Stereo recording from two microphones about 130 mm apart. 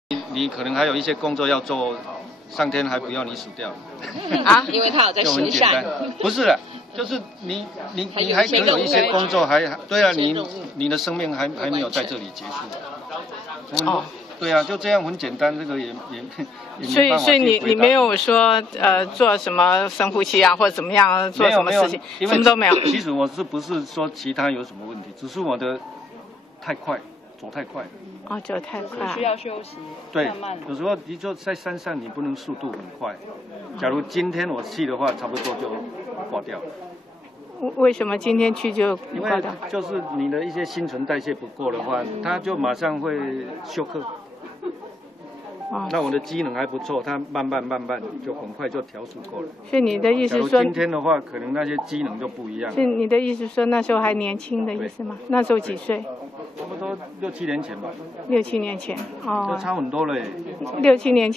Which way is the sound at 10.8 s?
5° left (ahead or behind).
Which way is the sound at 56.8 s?
5° right (ahead or behind).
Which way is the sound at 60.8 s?
5° left (ahead or behind).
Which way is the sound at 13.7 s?
Centre (ahead or behind).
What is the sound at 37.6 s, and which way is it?
Speech, 5° left (ahead or behind).